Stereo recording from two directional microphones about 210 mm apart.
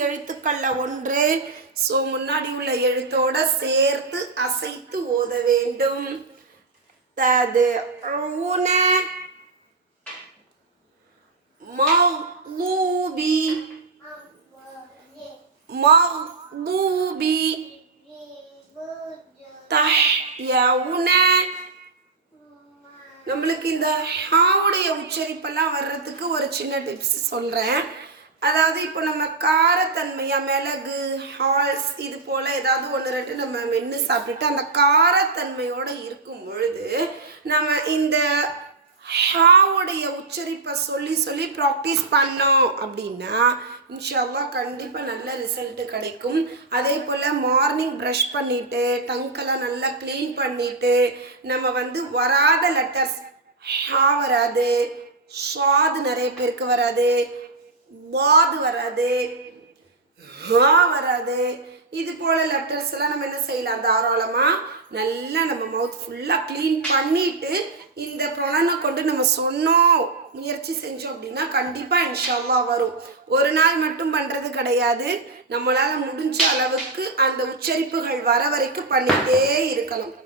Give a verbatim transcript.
எழுத்துக்கள்ல ஒன்று. ஸோ முன்னாடி உள்ள எழுத்தோட சேர்த்து அசைத்து ஓத வேண்டும். ததுஊன மக்லூபி மக்லூபி தஹ்யவுன. நம்மளுக்கு இந்த ஹாவுடைய உச்சரிப்பெல்லாம் வர்றதுக்கு ஒரு சின்ன டிப்ஸ் சொல்கிறேன். அதாவது இப்போ நம்ம காரத்தன்மையாக மிளகு ஹால்ஸ் இது போல் ஏதாவது ஒன்று ரெண்டு நம்ம மென்று சாப்பிட்டுட்டு அந்த காரத்தன்மையோடு இருக்கும் பொழுது நம்ம இந்த ஹாவுடைய உச்சரிப்பை சொல்லி சொல்லி ப்ராக்டிஸ் பண்ணோம் அப்படின்னா இன்ஷா அல்லாஹ் கண்டிப்பாக நல்ல ரிசல்ட்டு கிடைக்கும். அதே போல் மார்னிங் ப்ரஷ் பண்ணிவிட்டு டங்கெல்லாம் நல்லா க்ளீன் பண்ணிவிட்டு நம்ம வந்து வராத லெட்டர்ஸ் ஹா வராது, ஷாது நிறைய பேருக்கு வராது, வாது வராது, ஹா வராது, இது போல் லெட்டர்ஸ் எல்லாம் நம்ம என்ன செய்யலாம், தாராளமாக நல்லா நம்ம மவுத் ஃபுல்லாக க்ளீன் பண்ணிவிட்டு இந்த ப்ரொனனை கொண்டு நம்ம சொன்னோம் முயற்சி செஞ்சோம் அப்படின்னா கண்டிப்பாக இன்ஷா அல்லாஹ் வரும். ஒரு நாள் மட்டும் பண்ணுறது கிடையாது, நம்மளால் முடிஞ்ச அளவுக்கு அந்த உச்சரிப்புகள் வர வரைக்கும் பண்ணிகிட்டே இருக்கலாம்.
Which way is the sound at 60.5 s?
50° right (ahead or behind).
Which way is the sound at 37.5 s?
50° right (ahead or behind).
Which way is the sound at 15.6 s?
50° right (ahead or behind).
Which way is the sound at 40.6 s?
50° right (ahead or behind).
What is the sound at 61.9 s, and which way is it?
A woman's voice, 50° right (ahead or behind).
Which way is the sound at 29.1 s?
50° right (ahead or behind).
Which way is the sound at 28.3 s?
50° right (ahead or behind).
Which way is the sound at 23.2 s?
50° right (ahead or behind).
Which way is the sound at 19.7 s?
50° right (ahead or behind).